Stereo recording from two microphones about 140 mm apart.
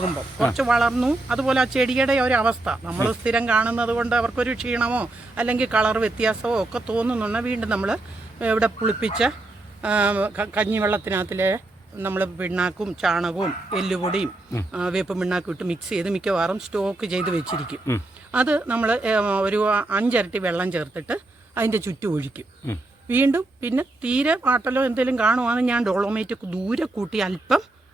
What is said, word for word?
കുറച്ച് വളർന്നു. അതുപോലെ ആ ചെടിയുടെ ഒരു അവസ്ഥ നമ്മൾ സ്ഥിരം കാണുന്നത് കൊണ്ട് അവർക്കൊരു ക്ഷീണമോ അല്ലെങ്കിൽ കളർ വ്യത്യാസമോ ഒക്കെ തോന്നുന്നുണ്ട്. വീണ്ടും നമ്മൾ ഇവിടെ പുളിപ്പിച്ച കഞ്ഞിവെള്ളത്തിനകത്തിലെ നമ്മൾ പിണ്ണാക്കും ചാണകവും എല്ലുപൊടിയും വേപ്പും പിണ്ണാക്കും ഇട്ട് മിക്സ് ചെയ്ത് മിക്കവാറും സ്റ്റോക്ക് ചെയ്ത് വെച്ചിരിക്കും. അത് നമ്മൾ ഒരു അഞ്ചരട്ടി വെള്ളം ചേർത്തിട്ട് അതിൻ്റെ ചുറ്റും ഒഴിക്കും. വീണ്ടും പിന്നെ തീരെ പാട്ടലോ എന്തെങ്കിലും കാണുവാണെങ്കിൽ ഞാൻ ഡോളോമേറ്റ് ദൂരെ കൂട്ടി അല്പം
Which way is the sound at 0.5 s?
5° right (ahead or behind).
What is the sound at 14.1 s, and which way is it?
Speech, 5° right (ahead or behind).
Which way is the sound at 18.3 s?
10° right (ahead or behind).